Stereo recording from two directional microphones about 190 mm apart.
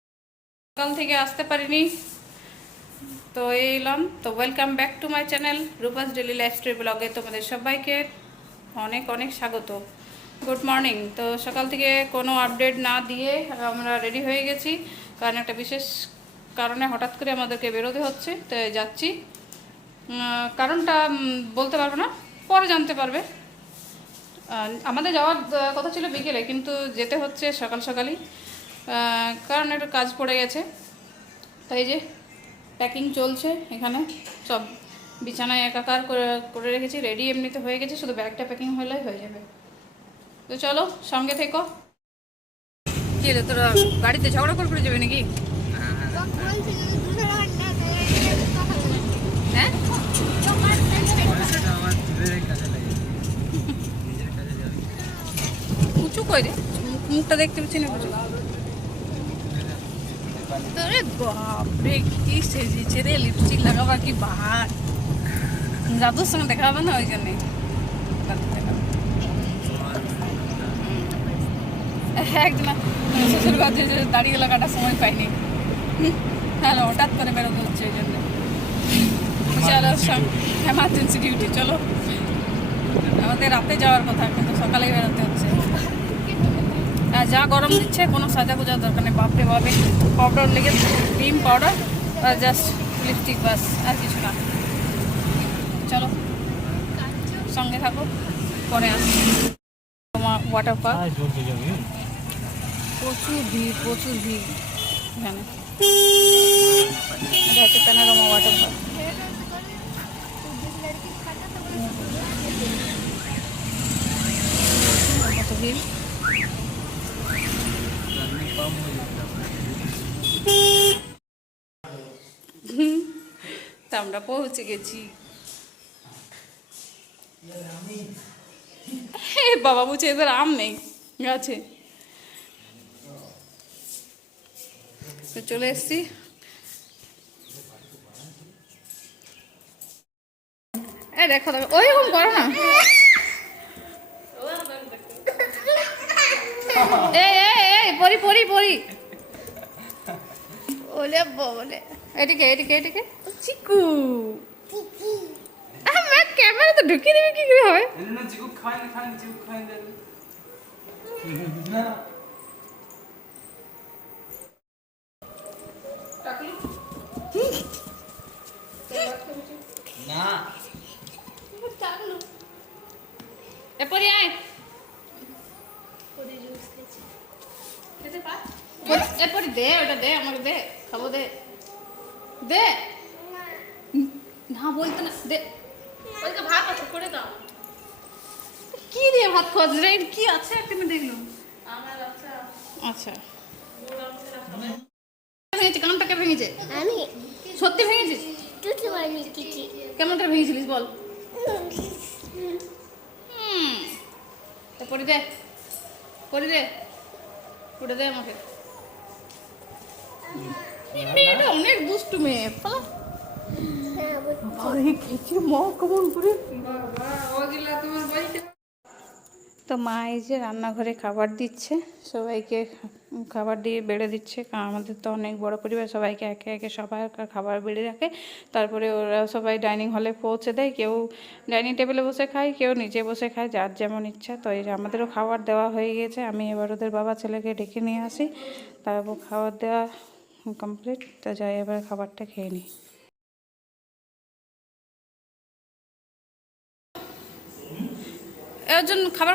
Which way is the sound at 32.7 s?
30° left (ahead or behind).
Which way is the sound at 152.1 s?
20° left (ahead or behind).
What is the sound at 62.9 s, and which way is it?
Speech, 10° left (ahead or behind).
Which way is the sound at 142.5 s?
Centre (ahead or behind).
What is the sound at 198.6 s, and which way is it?
A woman's voice, 10° right (ahead or behind).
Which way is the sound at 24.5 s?
5° left (ahead or behind).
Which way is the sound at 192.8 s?
35° left (ahead or behind).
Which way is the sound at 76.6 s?
10° left (ahead or behind).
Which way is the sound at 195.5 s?
15° left (ahead or behind).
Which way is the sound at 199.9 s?
15° left (ahead or behind).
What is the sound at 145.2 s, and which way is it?
Laughter, 50° left (ahead or behind).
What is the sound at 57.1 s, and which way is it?
Speech, centre (ahead or behind).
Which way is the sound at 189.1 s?
25° left (ahead or behind).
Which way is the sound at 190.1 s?
40° left (ahead or behind).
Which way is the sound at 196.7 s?
5° right (ahead or behind).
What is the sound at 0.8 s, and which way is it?
A woman's voice, centre (ahead or behind).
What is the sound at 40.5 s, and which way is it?
A woman's voice, 5° left (ahead or behind).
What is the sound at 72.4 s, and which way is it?
Speech, 5° left (ahead or behind).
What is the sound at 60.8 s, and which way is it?
Vehicle, centre (ahead or behind).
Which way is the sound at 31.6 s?
5° left (ahead or behind).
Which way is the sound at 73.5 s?
15° left (ahead or behind).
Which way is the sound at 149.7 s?
35° left (ahead or behind).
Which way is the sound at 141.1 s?
15° left (ahead or behind).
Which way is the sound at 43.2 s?
10° left (ahead or behind).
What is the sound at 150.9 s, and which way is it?
A woman's voice, 5° left (ahead or behind).